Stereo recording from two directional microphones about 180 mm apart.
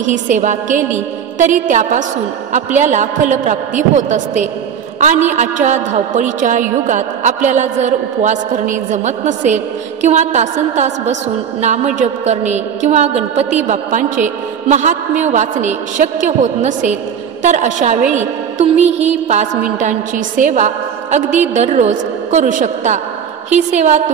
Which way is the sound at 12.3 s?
40° right (ahead or behind).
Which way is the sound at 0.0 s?
45° right (ahead or behind).